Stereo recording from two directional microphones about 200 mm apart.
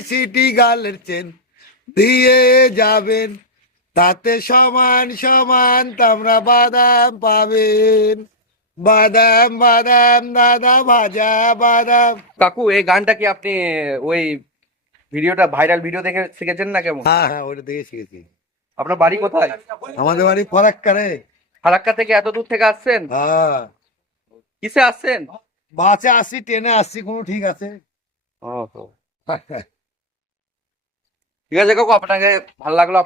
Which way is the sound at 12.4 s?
5° left (ahead or behind).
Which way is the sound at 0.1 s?
50° left (ahead or behind).